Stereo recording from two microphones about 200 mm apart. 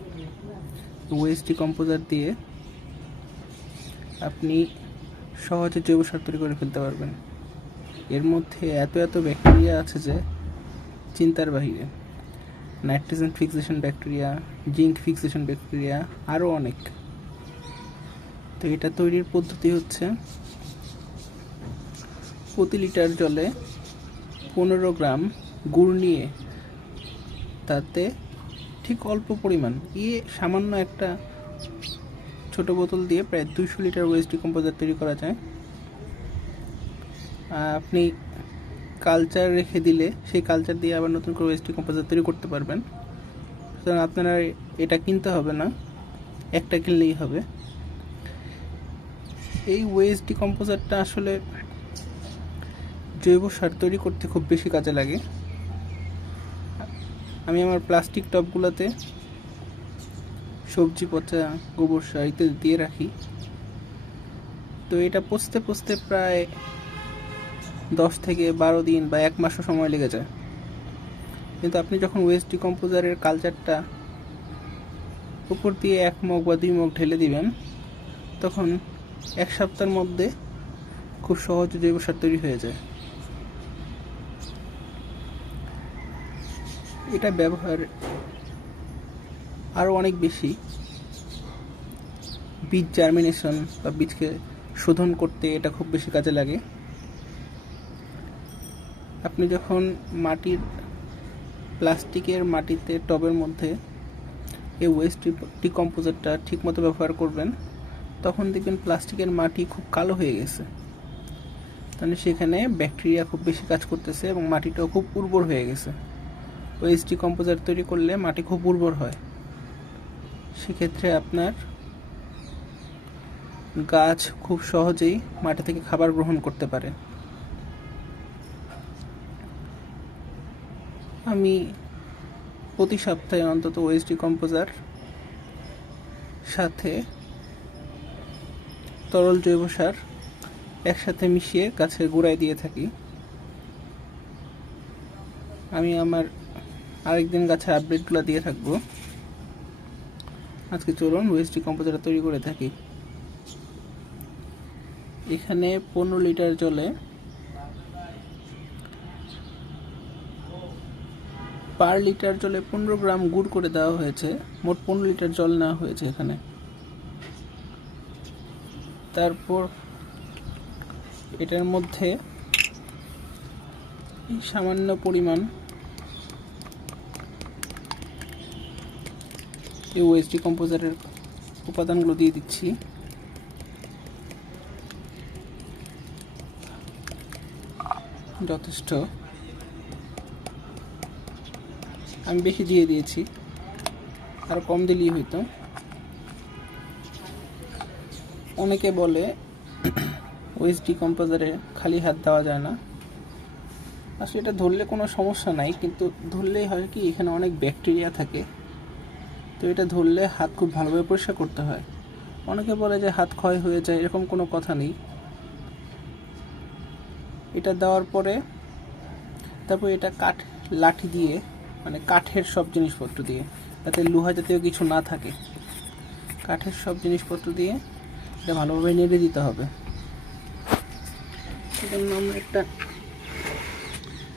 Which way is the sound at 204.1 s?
25° left (ahead or behind).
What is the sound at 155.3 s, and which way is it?
Speech, 25° left (ahead or behind).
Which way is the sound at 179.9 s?
25° left (ahead or behind).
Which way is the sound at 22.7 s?
15° left (ahead or behind).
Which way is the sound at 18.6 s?
15° left (ahead or behind).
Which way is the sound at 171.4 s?
25° left (ahead or behind).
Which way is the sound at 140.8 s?
20° left (ahead or behind).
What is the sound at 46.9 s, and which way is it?
Speech, 15° left (ahead or behind).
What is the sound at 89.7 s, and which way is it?
Speech, 15° left (ahead or behind).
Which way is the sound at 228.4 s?
25° left (ahead or behind).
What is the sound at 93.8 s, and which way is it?
A man's voice, 15° left (ahead or behind).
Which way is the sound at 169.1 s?
25° left (ahead or behind).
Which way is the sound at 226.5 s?
20° left (ahead or behind).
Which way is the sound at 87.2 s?
20° left (ahead or behind).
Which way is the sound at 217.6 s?
25° left (ahead or behind).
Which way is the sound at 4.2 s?
15° left (ahead or behind).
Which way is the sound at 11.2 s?
15° left (ahead or behind).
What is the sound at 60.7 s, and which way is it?
Speech, 20° left (ahead or behind).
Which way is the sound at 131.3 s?
15° left (ahead or behind).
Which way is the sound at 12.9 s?
15° left (ahead or behind).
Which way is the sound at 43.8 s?
15° left (ahead or behind).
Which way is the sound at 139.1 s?
15° left (ahead or behind).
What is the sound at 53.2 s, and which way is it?
Speech, 15° left (ahead or behind).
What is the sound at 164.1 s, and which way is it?
Speech, 25° left (ahead or behind).